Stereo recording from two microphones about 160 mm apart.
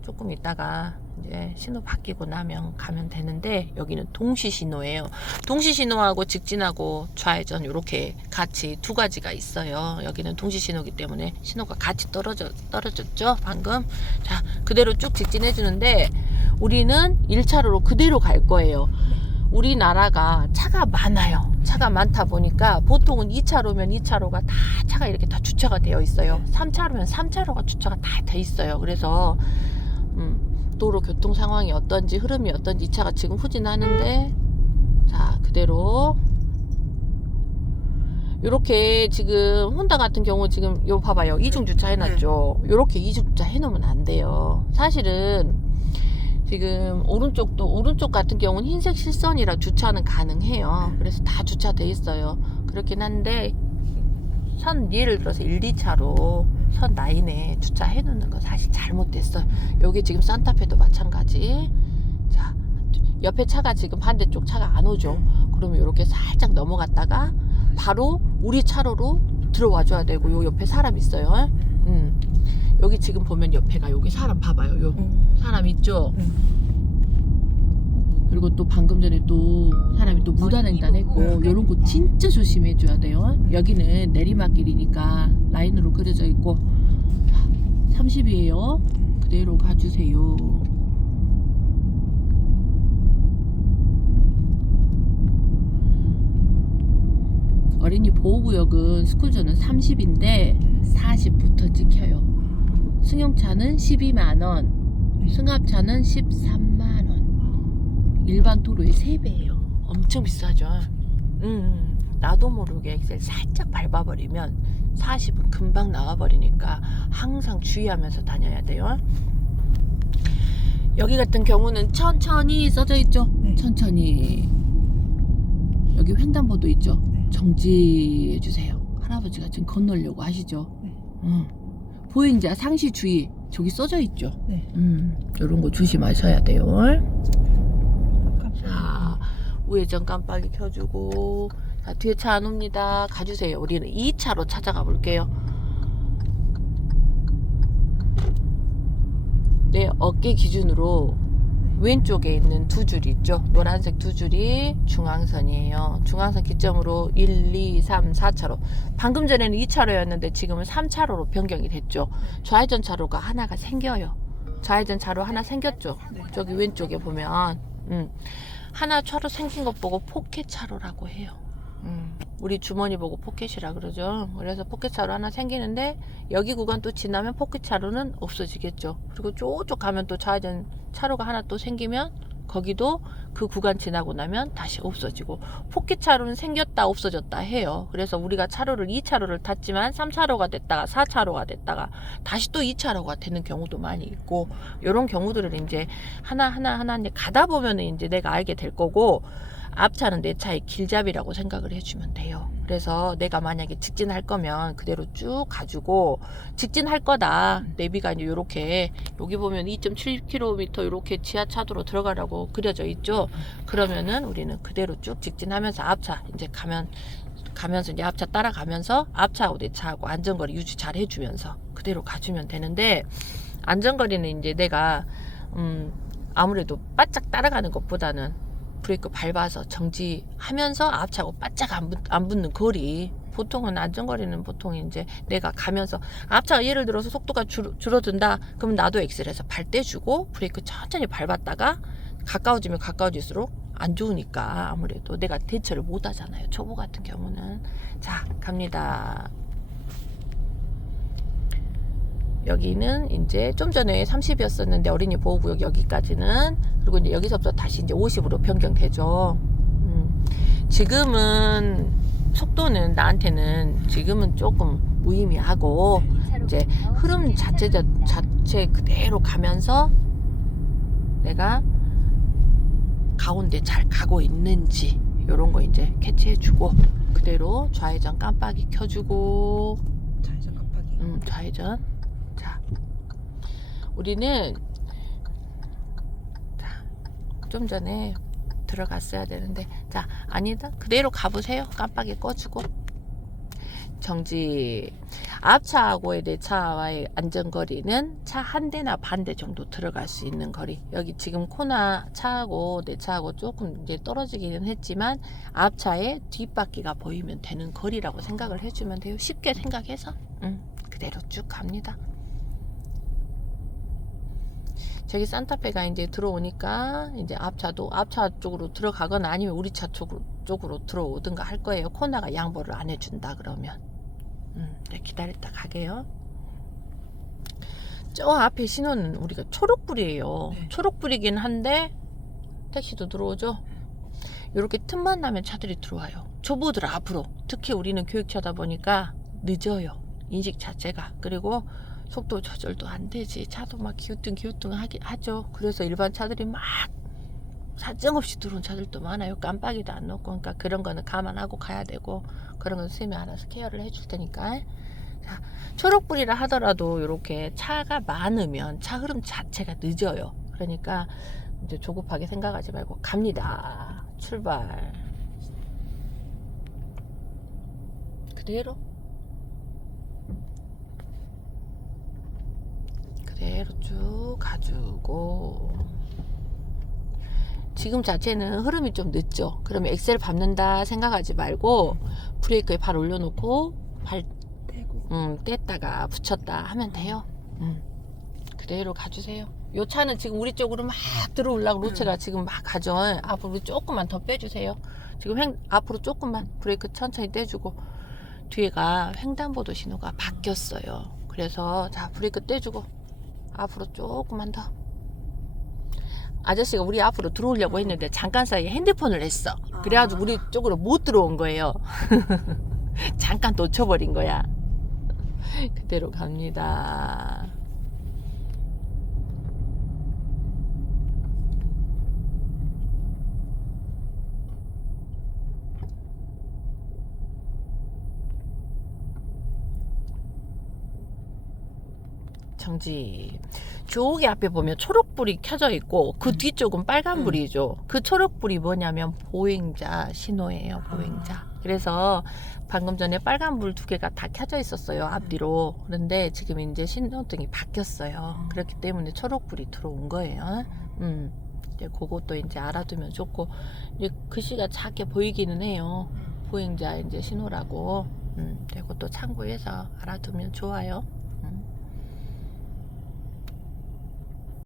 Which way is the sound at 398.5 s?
5° left (ahead or behind).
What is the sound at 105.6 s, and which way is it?
Speech, 90° right.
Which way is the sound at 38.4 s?
25° left (ahead or behind).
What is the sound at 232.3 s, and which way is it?
Speech, centre (ahead or behind).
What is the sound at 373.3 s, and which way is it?
Speech, 20° left (ahead or behind).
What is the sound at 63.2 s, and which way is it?
Speech, 25° left (ahead or behind).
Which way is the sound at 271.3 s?
15° left (ahead or behind).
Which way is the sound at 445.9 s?
20° left (ahead or behind).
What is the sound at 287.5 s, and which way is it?
A woman's voice, 20° left (ahead or behind).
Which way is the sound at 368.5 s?
30° left (ahead or behind).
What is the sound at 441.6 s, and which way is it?
Speech, 10° left (ahead or behind).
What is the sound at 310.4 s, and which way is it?
Speech, 15° left (ahead or behind).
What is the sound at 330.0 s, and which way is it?
Speech, 5° left (ahead or behind).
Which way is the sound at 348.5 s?
10° right (ahead or behind).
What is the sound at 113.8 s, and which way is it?
Speech, 10° left (ahead or behind).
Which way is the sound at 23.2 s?
20° left (ahead or behind).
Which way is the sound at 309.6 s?
Centre (ahead or behind).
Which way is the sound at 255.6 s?
15° left (ahead or behind).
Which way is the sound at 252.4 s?
15° left (ahead or behind).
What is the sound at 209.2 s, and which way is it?
Speech, 5° right (ahead or behind).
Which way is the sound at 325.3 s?
15° left (ahead or behind).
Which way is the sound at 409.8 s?
15° left (ahead or behind).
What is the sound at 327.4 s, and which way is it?
Speech, 25° left (ahead or behind).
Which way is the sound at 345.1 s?
15° left (ahead or behind).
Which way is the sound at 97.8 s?
5° left (ahead or behind).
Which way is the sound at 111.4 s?
10° left (ahead or behind).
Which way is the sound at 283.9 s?
30° left (ahead or behind).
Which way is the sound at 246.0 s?
10° right (ahead or behind).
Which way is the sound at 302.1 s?
20° left (ahead or behind).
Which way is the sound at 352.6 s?
20° left (ahead or behind).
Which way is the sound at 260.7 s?
20° left (ahead or behind).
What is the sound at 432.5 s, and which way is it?
Speech, 15° left (ahead or behind).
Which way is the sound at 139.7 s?
10° left (ahead or behind).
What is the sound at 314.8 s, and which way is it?
A woman's voice, 20° left (ahead or behind).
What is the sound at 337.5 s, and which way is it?
Speech, 10° left (ahead or behind).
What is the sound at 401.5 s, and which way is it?
Speech, 15° left (ahead or behind).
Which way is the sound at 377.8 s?
20° left (ahead or behind).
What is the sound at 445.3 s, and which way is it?
Speech, 10° left (ahead or behind).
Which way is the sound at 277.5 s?
25° left (ahead or behind).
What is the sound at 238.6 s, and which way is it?
Speech, 5° left (ahead or behind).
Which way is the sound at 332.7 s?
30° left (ahead or behind).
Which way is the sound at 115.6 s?
Centre (ahead or behind).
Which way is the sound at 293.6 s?
15° left (ahead or behind).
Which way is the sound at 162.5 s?
25° left (ahead or behind).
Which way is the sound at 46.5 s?
20° left (ahead or behind).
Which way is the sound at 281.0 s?
15° left (ahead or behind).